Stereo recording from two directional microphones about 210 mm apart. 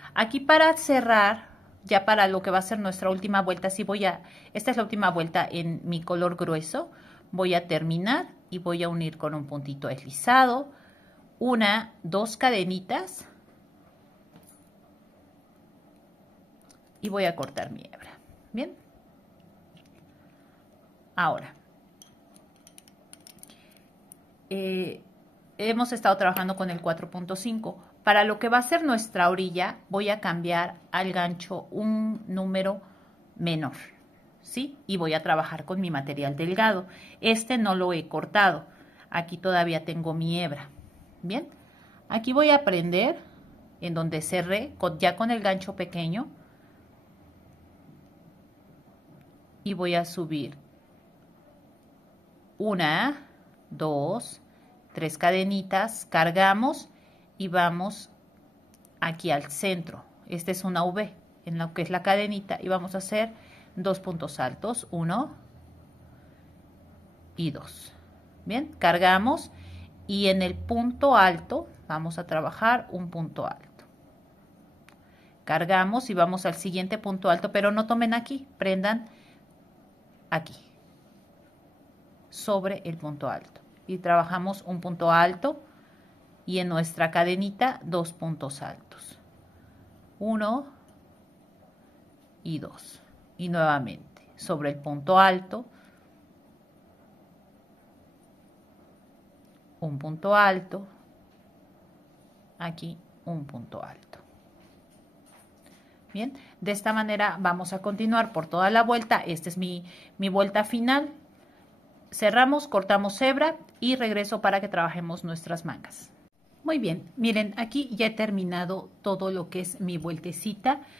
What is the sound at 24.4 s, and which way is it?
Speech, 10° left (ahead or behind).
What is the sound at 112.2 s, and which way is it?
A woman's voice, 5° right (ahead or behind).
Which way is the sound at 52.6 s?
Centre (ahead or behind).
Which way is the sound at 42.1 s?
25° right (ahead or behind).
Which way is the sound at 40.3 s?
5° left (ahead or behind).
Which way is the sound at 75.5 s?
Centre (ahead or behind).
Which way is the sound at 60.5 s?
Centre (ahead or behind).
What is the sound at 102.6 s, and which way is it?
A woman's voice, centre (ahead or behind).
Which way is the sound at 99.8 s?
Centre (ahead or behind).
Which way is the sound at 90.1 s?
Centre (ahead or behind).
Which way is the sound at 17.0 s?
5° right (ahead or behind).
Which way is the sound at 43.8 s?
5° right (ahead or behind).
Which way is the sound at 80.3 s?
Centre (ahead or behind).